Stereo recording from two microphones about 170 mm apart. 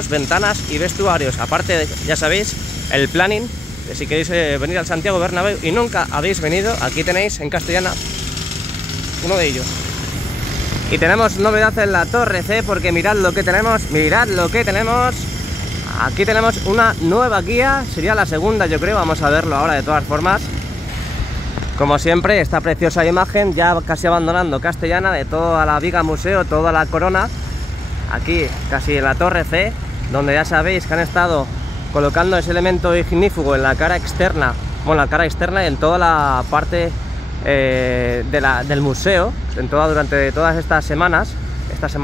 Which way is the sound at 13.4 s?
15° right (ahead or behind).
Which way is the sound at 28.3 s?
15° right (ahead or behind).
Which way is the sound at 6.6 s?
15° left (ahead or behind).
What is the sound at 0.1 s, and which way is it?
Speech, 15° left (ahead or behind).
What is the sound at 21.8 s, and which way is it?
Speech, centre (ahead or behind).